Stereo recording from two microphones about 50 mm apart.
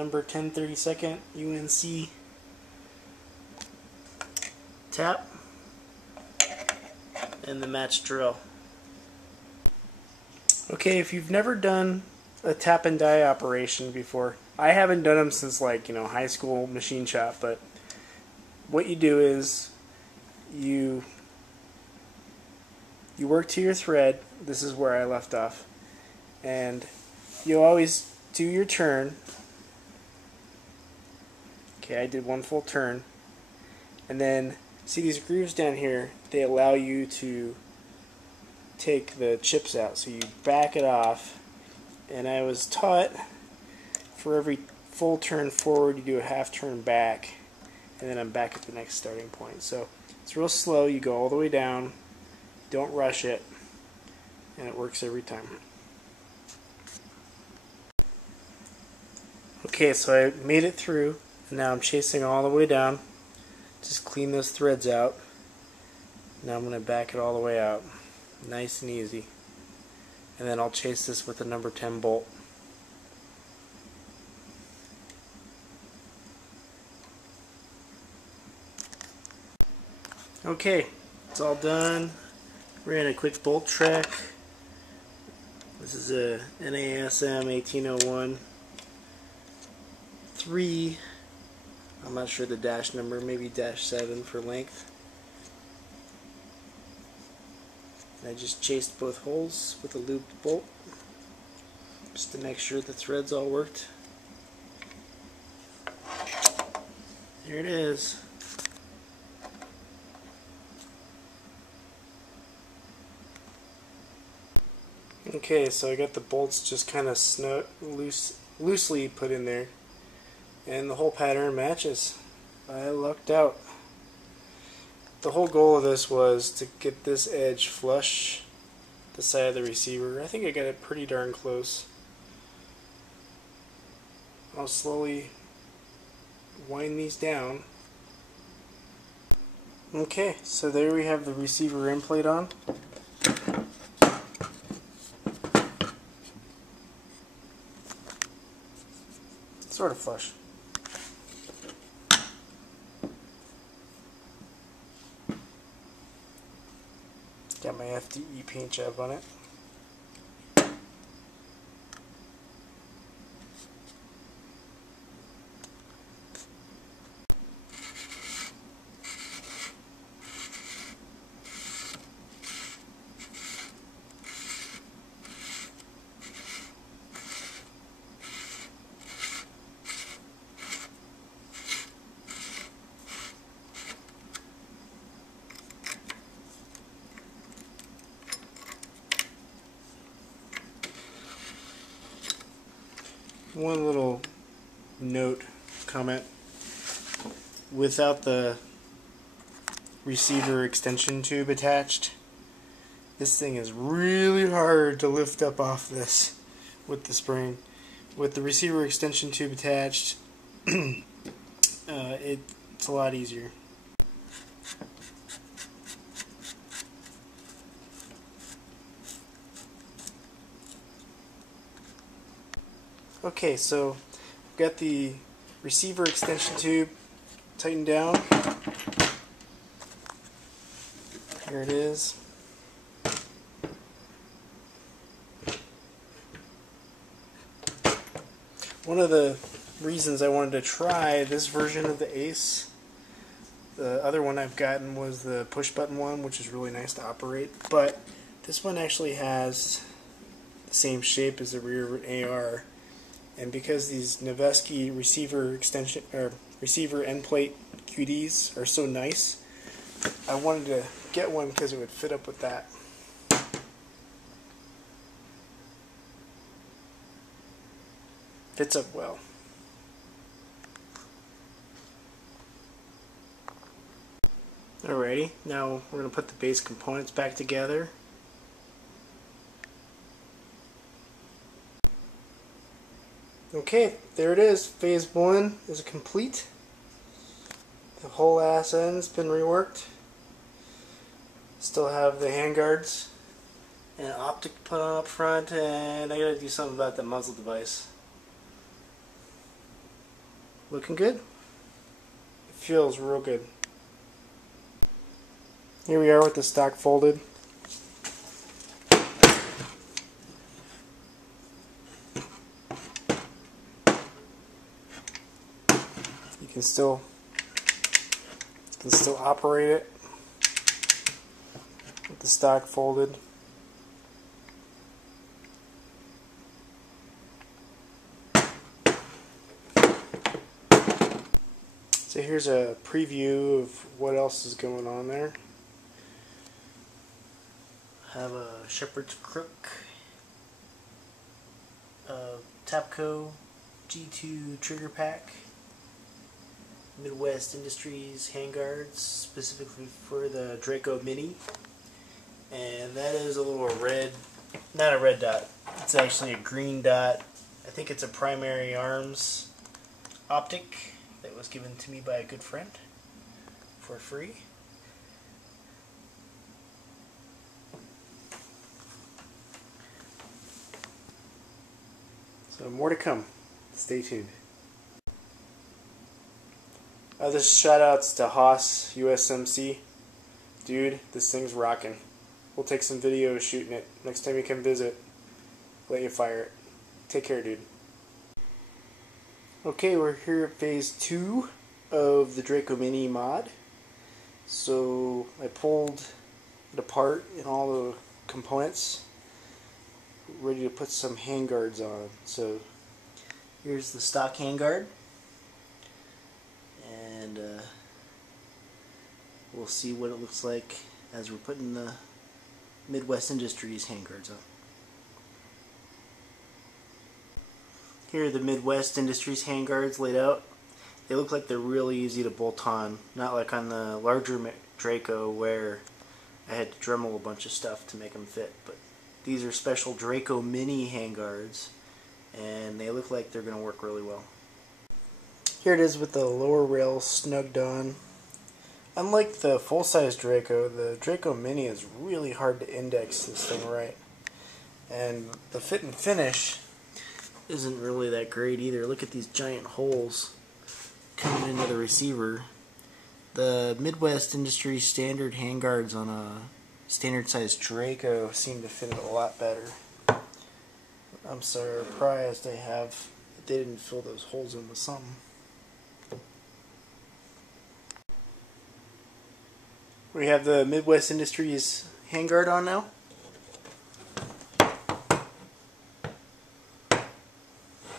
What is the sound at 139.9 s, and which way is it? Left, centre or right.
Speech, centre.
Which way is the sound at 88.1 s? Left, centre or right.
Centre.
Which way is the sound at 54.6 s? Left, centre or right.
Centre.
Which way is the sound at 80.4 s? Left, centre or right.
Centre.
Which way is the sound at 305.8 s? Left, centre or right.
Centre.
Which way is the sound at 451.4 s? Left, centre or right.
Right.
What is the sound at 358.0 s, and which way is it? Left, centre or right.
Speech, centre.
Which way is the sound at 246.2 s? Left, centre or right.
Centre.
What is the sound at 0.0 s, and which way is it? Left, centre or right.
Speech, centre.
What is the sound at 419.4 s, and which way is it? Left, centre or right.
Speech, centre.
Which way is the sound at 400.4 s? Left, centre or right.
Centre.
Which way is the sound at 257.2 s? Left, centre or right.
Left.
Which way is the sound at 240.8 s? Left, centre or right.
Centre.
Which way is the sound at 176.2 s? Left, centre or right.
Centre.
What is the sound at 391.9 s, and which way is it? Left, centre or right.
Speech, right.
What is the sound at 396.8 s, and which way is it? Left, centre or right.
Speech, centre.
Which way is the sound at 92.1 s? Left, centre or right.
Centre.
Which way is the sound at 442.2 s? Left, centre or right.
Centre.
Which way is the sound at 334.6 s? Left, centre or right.
Centre.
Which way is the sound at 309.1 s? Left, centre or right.
Centre.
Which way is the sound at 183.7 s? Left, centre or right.
Centre.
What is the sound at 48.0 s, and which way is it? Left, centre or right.
Speech, centre.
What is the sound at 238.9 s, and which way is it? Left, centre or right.
Run, centre.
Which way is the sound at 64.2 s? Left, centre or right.
Left.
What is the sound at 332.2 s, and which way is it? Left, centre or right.
Speech, centre.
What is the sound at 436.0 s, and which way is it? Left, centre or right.
Speech, right.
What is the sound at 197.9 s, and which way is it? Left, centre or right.
Speech, left.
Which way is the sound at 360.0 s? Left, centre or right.
Centre.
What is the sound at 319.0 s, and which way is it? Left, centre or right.
Speech, right.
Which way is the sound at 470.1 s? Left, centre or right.
Centre.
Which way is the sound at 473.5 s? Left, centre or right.
Right.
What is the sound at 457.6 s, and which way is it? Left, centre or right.
Speech, right.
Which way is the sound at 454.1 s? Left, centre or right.
Right.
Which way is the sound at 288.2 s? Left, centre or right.
Centre.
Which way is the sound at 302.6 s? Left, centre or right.
Right.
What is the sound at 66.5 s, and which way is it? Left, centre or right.
Speech, centre.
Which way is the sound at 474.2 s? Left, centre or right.
Centre.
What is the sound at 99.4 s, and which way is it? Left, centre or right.
Speech, centre.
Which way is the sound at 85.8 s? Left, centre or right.
Right.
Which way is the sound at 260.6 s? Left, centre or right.
Centre.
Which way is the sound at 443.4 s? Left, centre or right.
Right.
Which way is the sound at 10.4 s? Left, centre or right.
Centre.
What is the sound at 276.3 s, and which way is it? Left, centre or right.
Speech, right.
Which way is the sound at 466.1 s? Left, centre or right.
Right.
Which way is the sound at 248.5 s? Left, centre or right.
Centre.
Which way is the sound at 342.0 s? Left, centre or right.
Centre.